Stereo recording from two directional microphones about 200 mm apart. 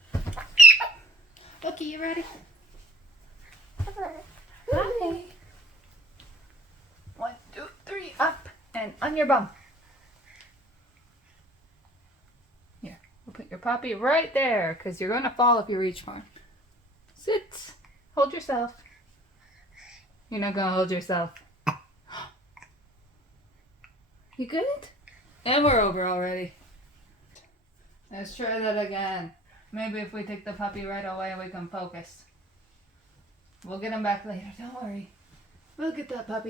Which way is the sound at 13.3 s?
5° left (ahead or behind).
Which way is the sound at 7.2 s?
5° left (ahead or behind).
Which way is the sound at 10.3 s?
5° right (ahead or behind).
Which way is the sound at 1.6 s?
35° left (ahead or behind).